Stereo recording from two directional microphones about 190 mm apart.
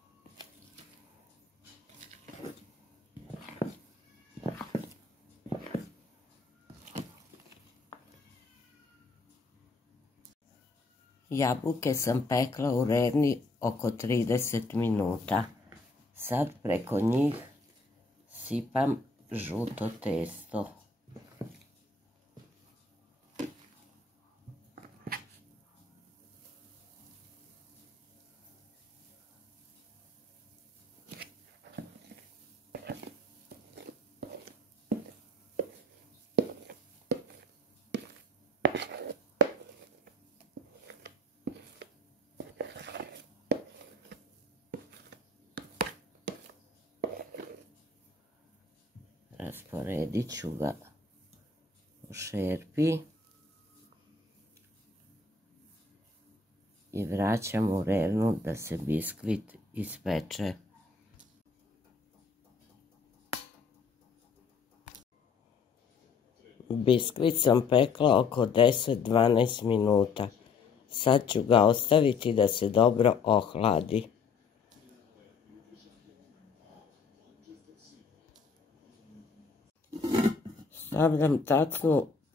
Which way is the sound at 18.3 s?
5° right (ahead or behind).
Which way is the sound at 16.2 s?
10° right (ahead or behind).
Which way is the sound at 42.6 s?
65° right (ahead or behind).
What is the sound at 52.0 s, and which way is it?
Speech, 15° right (ahead or behind).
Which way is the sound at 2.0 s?
35° right (ahead or behind).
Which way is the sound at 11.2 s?
15° left (ahead or behind).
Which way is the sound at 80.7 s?
10° left (ahead or behind).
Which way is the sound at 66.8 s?
25° left (ahead or behind).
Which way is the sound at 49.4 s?
10° right (ahead or behind).